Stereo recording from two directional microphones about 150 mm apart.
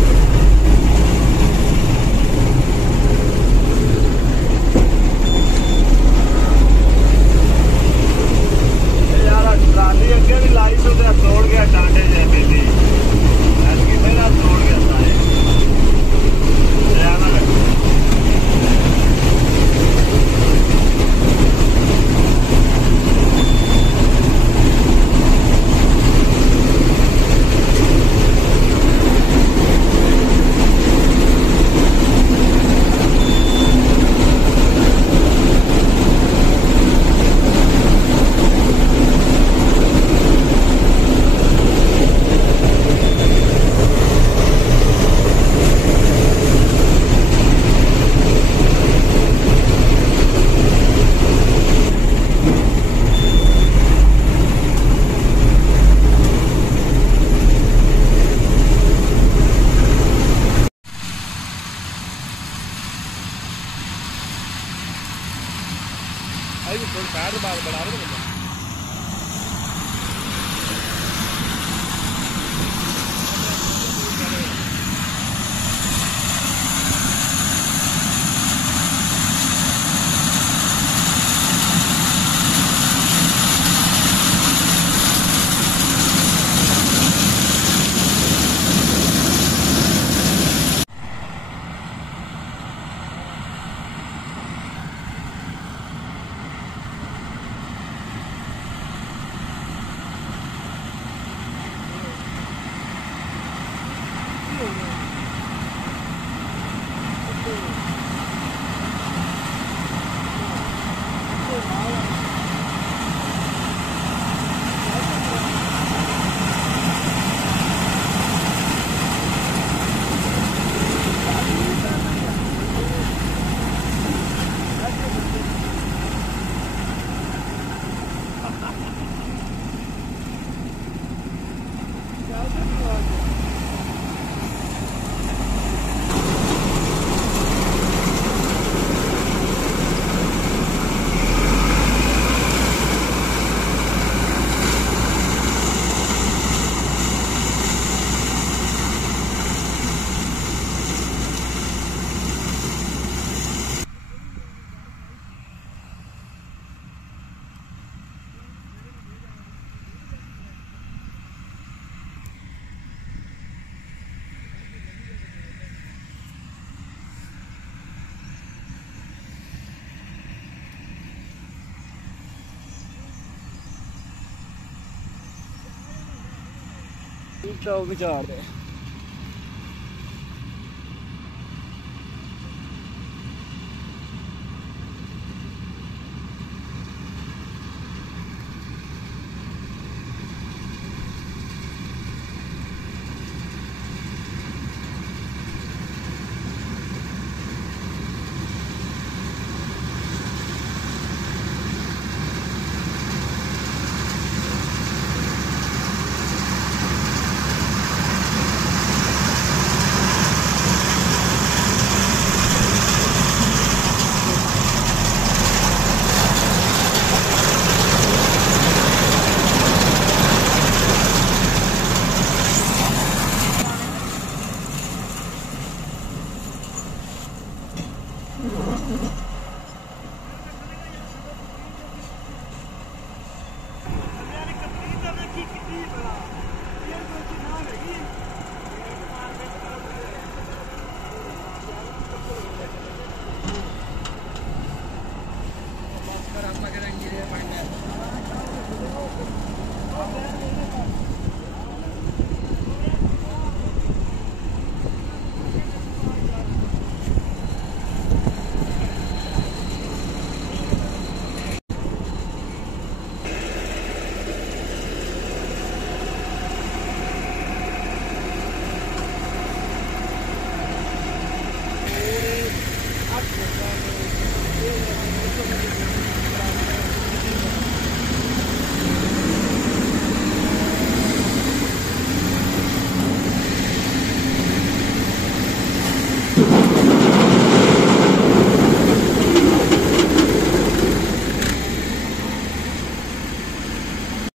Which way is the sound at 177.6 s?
40° left (ahead or behind).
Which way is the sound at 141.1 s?
Centre (ahead or behind).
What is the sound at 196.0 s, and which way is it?
Vehicle, 25° right (ahead or behind).